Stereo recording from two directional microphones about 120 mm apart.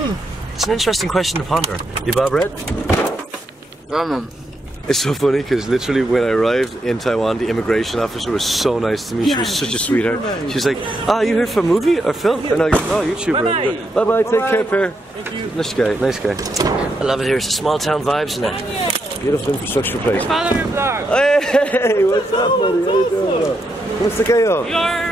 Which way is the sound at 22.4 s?
45° left (ahead or behind).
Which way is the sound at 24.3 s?
25° left (ahead or behind).